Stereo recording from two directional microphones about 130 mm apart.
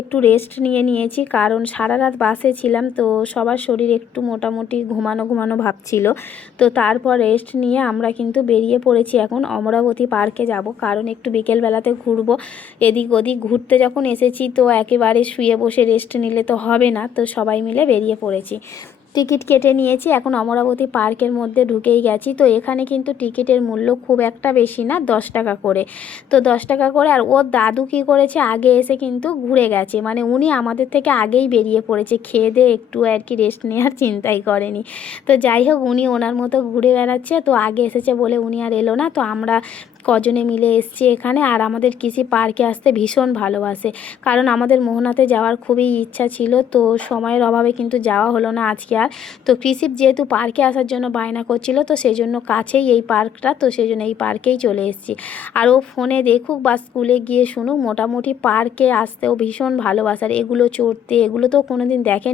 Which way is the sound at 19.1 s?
30° left (ahead or behind).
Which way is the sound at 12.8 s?
15° left (ahead or behind).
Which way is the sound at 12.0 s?
5° left (ahead or behind).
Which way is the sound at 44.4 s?
Centre (ahead or behind).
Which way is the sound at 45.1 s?
15° left (ahead or behind).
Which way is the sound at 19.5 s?
20° left (ahead or behind).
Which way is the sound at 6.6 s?
10° left (ahead or behind).